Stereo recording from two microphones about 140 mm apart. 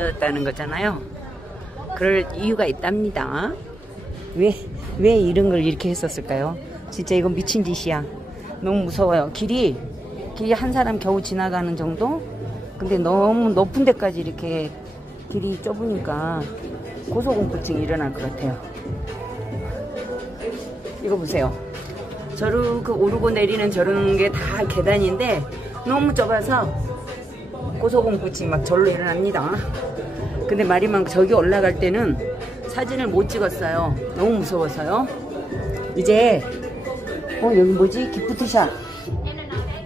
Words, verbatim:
다는 거잖아요. 그럴 이유가 있답니다. 왜, 왜 이런 걸 이렇게 했었을까요? 진짜 이건 미친 짓이야. 너무 무서워요. 길이 길이 한 사람 겨우 지나가는 정도? 근데 너무 높은 데까지 이렇게 길이 좁으니까 고소공포증이 일어날 것 같아요. 이거 보세요. 저렇게 오르고 내리는 저런 게 다 계단인데 너무 좁아서 고소공포증이 막 절로 일어납니다. 근데 말이 많고 저기 올라갈 때는 사진을 못 찍었어요. 너무 무서워서요. 이제 어 여기 뭐지? 기프트샵.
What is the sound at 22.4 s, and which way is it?
Speech, 10° right (ahead or behind).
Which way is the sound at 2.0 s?
5° left (ahead or behind).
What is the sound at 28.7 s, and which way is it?
Speech, 20° right (ahead or behind).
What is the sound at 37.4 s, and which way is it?
Speech, 15° left (ahead or behind).